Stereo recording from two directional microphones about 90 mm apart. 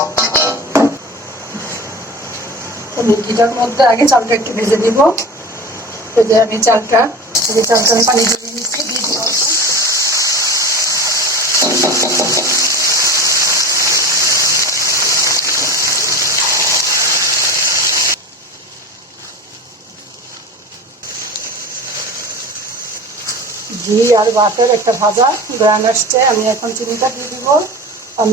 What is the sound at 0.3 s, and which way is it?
Dishes, 30° right (ahead or behind).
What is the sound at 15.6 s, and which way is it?
Stream, 35° right (ahead or behind).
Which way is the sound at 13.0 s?
35° right (ahead or behind).